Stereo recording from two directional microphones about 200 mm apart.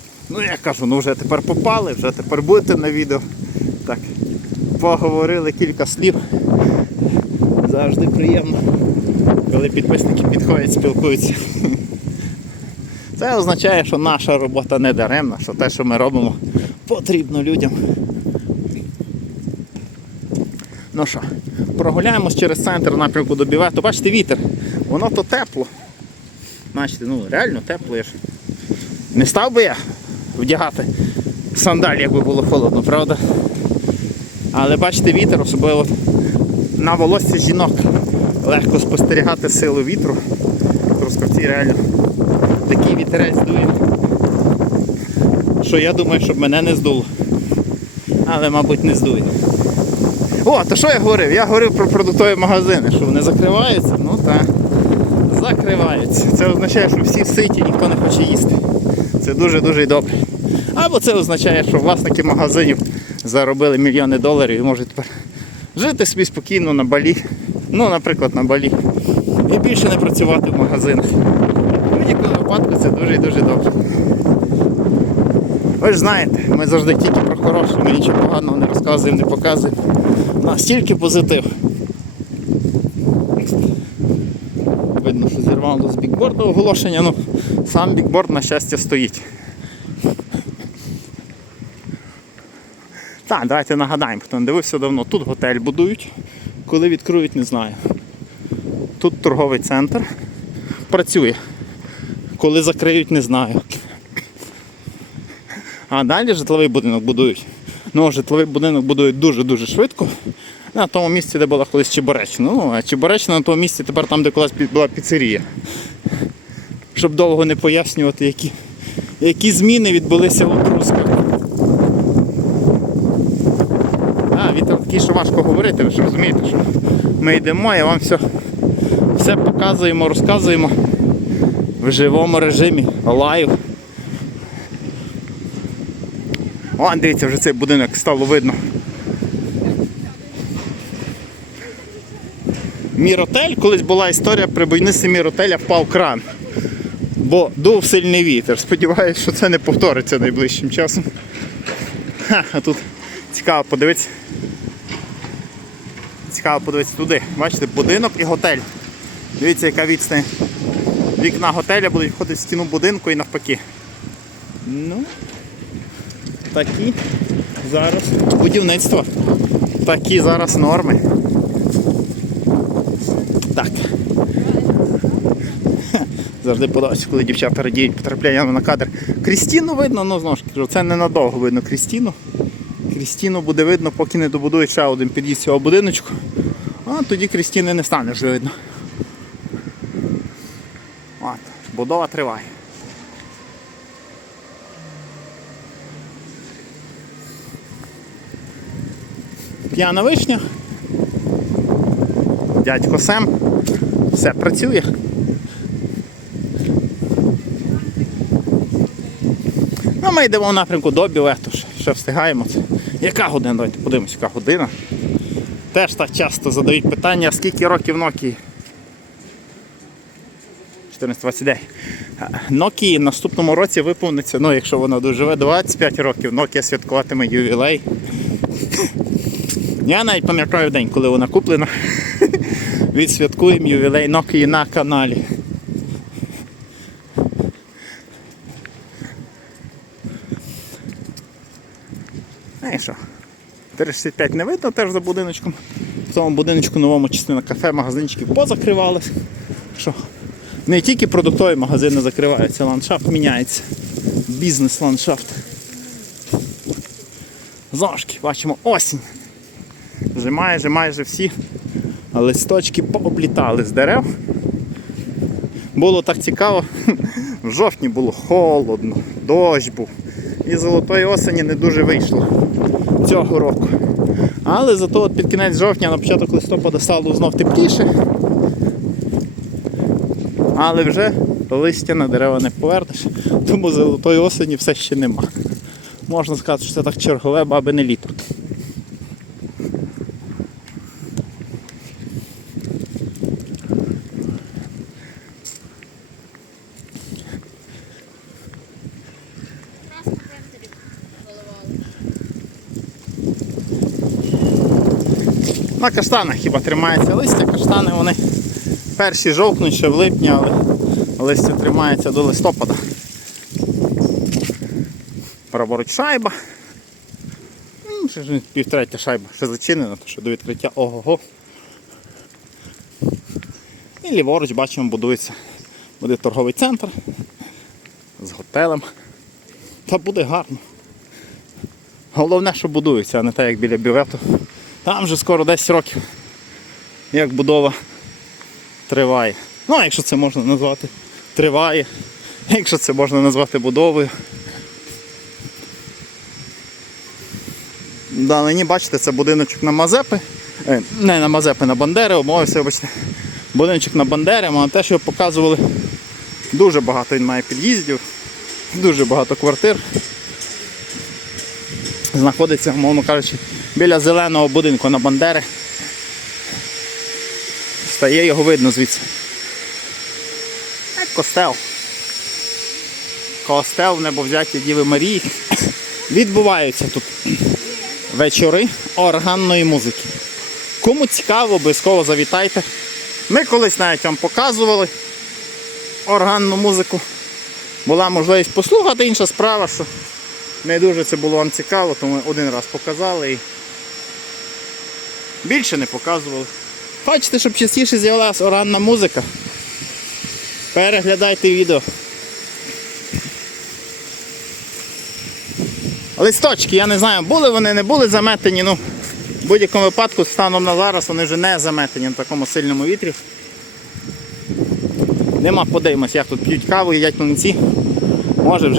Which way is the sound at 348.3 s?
15° left (ahead or behind).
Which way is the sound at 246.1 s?
50° left (ahead or behind).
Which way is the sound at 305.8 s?
15° left (ahead or behind).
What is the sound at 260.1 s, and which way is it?
Speech, 15° left (ahead or behind).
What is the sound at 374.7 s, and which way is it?
Speech, 25° left (ahead or behind).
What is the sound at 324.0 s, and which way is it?
Speech, 40° left (ahead or behind).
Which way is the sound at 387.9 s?
15° left (ahead or behind).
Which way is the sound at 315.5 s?
10° left (ahead or behind).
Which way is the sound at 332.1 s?
20° left (ahead or behind).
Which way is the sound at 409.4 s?
10° right (ahead or behind).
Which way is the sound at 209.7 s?
20° left (ahead or behind).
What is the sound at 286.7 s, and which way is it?
Speech, 35° left (ahead or behind).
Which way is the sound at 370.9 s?
15° left (ahead or behind).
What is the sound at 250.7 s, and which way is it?
Speech, 25° left (ahead or behind).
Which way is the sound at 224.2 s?
25° left (ahead or behind).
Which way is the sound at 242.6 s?
15° left (ahead or behind).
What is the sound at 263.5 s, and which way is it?
Speech, 15° left (ahead or behind).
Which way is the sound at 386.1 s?
10° left (ahead or behind).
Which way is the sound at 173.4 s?
30° left (ahead or behind).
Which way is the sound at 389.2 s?
15° left (ahead or behind).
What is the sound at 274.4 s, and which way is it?
Speech, 30° left (ahead or behind).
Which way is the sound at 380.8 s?
40° left (ahead or behind).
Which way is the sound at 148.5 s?
20° left (ahead or behind).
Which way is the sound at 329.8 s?
40° left (ahead or behind).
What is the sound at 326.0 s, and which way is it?
Speech, 35° left (ahead or behind).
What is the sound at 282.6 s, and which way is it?
Speech, 35° left (ahead or behind).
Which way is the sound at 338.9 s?
25° left (ahead or behind).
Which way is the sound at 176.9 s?
15° left (ahead or behind).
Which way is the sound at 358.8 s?
20° left (ahead or behind).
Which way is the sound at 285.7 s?
30° left (ahead or behind).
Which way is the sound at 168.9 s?
40° left (ahead or behind).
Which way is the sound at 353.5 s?
25° left (ahead or behind).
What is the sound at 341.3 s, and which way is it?
Speech, 30° left (ahead or behind).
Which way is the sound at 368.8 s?
20° left (ahead or behind).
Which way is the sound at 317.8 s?
20° left (ahead or behind).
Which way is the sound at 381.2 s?
30° left (ahead or behind).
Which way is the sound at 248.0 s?
35° left (ahead or behind).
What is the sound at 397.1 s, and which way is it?
Speech, 55° left (ahead or behind).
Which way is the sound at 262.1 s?
40° left (ahead or behind).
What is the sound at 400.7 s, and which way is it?
Speech, 45° left (ahead or behind).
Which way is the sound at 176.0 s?
35° left (ahead or behind).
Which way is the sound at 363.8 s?
20° left (ahead or behind).